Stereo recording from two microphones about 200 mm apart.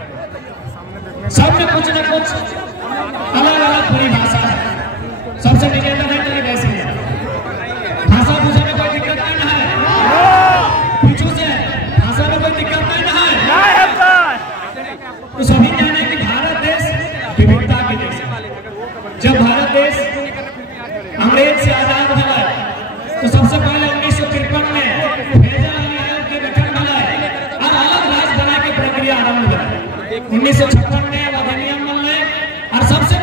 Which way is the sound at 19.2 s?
55° left (ahead or behind).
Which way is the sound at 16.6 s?
55° left (ahead or behind).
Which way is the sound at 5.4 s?
50° left (ahead or behind).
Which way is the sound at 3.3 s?
50° left (ahead or behind).